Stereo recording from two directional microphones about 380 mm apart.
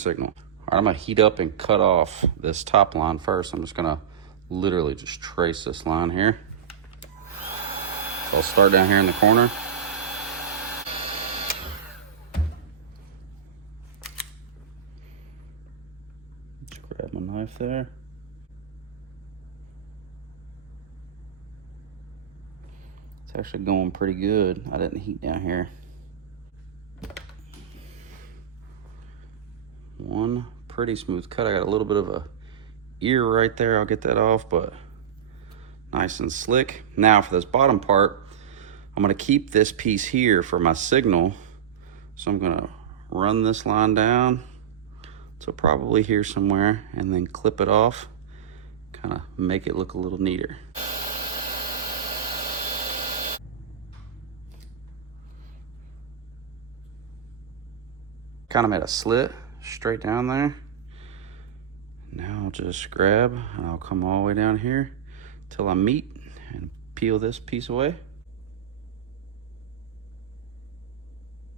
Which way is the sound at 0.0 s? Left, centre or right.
Centre.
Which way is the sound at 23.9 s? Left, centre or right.
Right.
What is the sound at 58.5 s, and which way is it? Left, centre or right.
Speech, centre.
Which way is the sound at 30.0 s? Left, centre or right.
Centre.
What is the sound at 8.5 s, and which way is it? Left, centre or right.
Speech, right.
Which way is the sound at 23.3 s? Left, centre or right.
Right.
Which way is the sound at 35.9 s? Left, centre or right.
Centre.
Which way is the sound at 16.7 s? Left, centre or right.
Centre.